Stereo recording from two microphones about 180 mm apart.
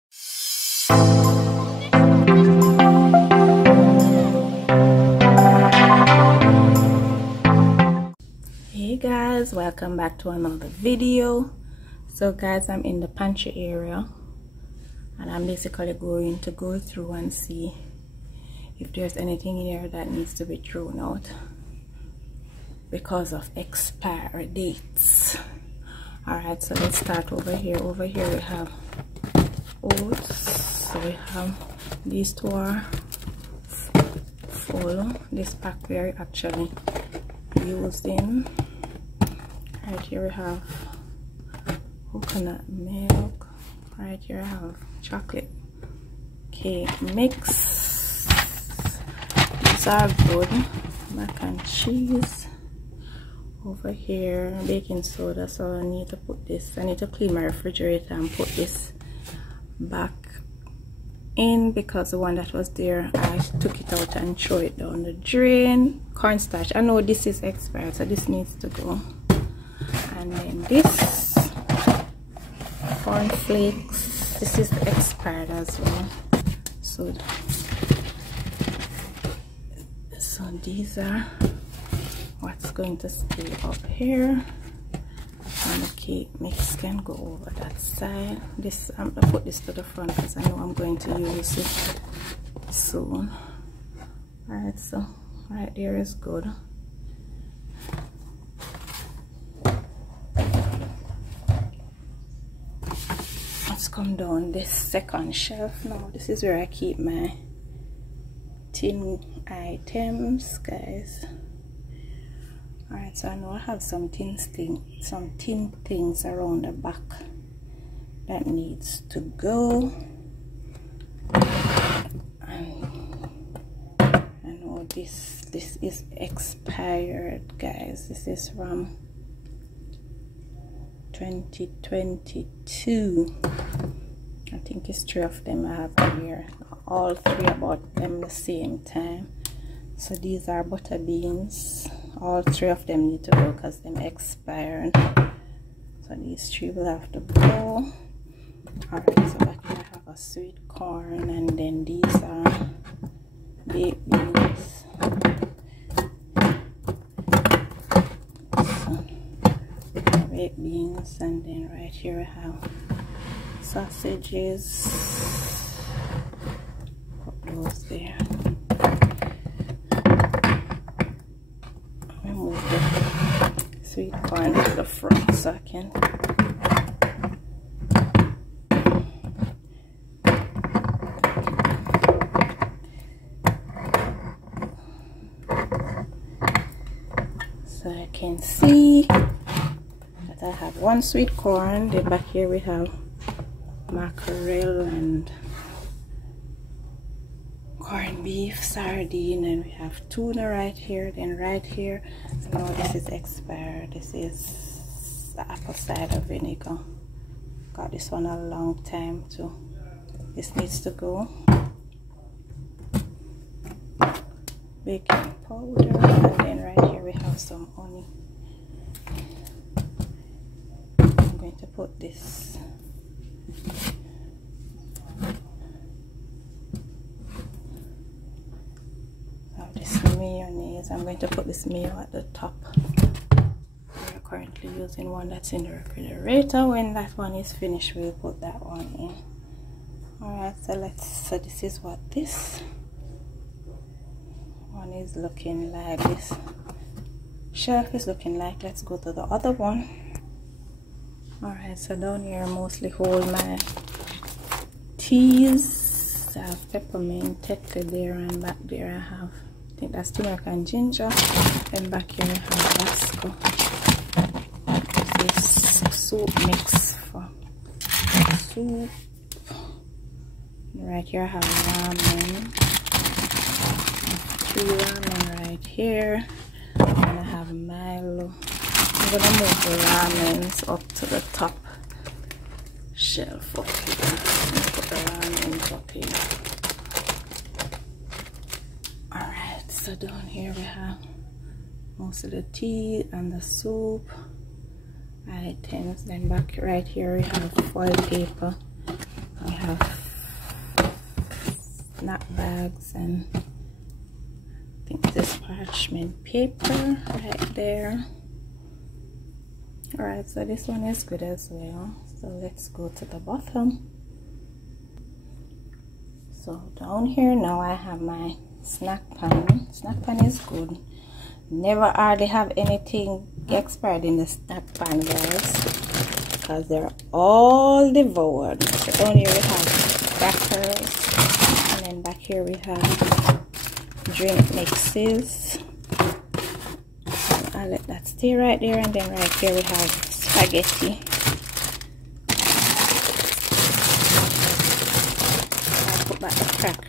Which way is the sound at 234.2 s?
Centre (ahead or behind).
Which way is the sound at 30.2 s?
10° left (ahead or behind).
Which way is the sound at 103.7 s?
20° left (ahead or behind).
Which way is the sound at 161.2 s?
Centre (ahead or behind).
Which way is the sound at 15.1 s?
10° left (ahead or behind).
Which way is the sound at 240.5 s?
Centre (ahead or behind).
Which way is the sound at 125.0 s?
5° left (ahead or behind).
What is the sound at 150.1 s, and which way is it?
Speech, 5° left (ahead or behind).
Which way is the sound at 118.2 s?
20° left (ahead or behind).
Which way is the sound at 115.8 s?
20° left (ahead or behind).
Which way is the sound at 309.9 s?
5° left (ahead or behind).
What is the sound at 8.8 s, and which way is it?
Speech, 5° left (ahead or behind).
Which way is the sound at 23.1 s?
10° left (ahead or behind).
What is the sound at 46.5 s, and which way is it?
Speech, 10° left (ahead or behind).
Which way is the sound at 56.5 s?
10° left (ahead or behind).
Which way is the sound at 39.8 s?
5° left (ahead or behind).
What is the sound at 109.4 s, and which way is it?
Speech, 5° left (ahead or behind).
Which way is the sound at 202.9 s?
Centre (ahead or behind).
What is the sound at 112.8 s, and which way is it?
A woman's voice, 15° left (ahead or behind).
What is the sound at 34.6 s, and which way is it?
Speech, 5° left (ahead or behind).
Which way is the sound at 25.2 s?
10° left (ahead or behind).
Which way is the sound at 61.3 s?
10° left (ahead or behind).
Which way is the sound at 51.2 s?
10° left (ahead or behind).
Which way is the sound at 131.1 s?
Centre (ahead or behind).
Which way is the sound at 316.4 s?
15° left (ahead or behind).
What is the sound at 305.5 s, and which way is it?
Speech, centre (ahead or behind).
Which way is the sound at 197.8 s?
5° right (ahead or behind).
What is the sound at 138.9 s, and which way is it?
Speech, 5° left (ahead or behind).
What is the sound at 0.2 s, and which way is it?
Music, centre (ahead or behind).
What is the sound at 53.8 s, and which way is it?
Speech, 5° left (ahead or behind).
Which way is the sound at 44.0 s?
10° left (ahead or behind).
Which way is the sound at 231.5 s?
10° left (ahead or behind).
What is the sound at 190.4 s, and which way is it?
Speech, 20° left (ahead or behind).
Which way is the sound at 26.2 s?
20° left (ahead or behind).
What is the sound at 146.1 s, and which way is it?
Speech, 10° left (ahead or behind).